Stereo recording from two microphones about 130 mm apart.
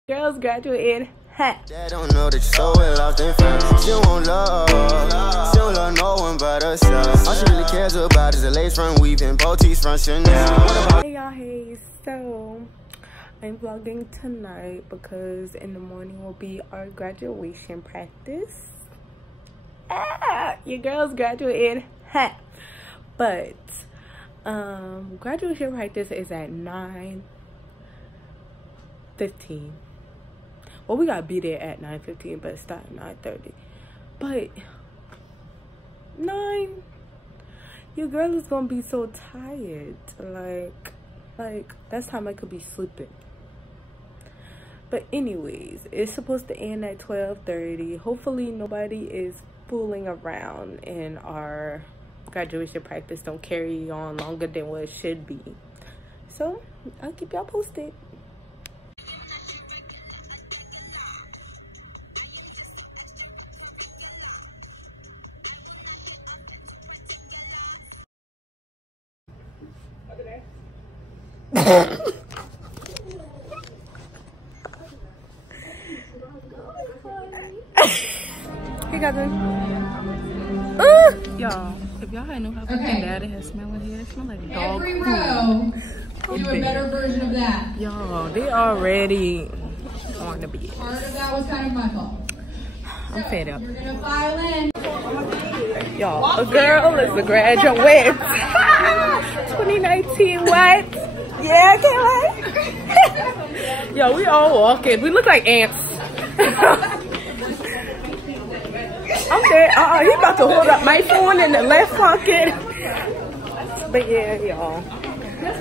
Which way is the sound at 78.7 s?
30° right (ahead or behind).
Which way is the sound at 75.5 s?
20° left (ahead or behind).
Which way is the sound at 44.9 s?
15° right (ahead or behind).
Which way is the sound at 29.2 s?
10° right (ahead or behind).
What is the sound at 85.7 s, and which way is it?
A woman's voice, 25° right (ahead or behind).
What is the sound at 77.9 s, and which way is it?
Music, 5° right (ahead or behind).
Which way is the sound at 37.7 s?
15° right (ahead or behind).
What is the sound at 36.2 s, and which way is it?
A woman's voice, 10° right (ahead or behind).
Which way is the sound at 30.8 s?
10° right (ahead or behind).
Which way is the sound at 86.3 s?
10° right (ahead or behind).